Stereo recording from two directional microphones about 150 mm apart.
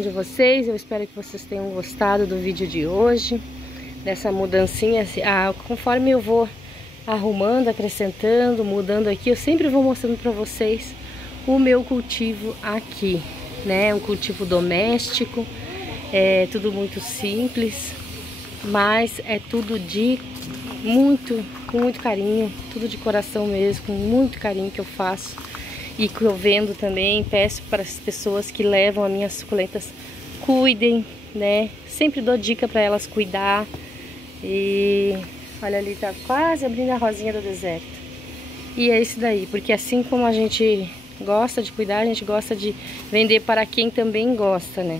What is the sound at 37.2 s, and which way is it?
A woman's voice, 5° left (ahead or behind).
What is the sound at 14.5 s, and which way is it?
Speech, 25° left (ahead or behind).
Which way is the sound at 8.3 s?
5° left (ahead or behind).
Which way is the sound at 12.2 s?
15° left (ahead or behind).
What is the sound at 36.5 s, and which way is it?
Speech, 5° right (ahead or behind).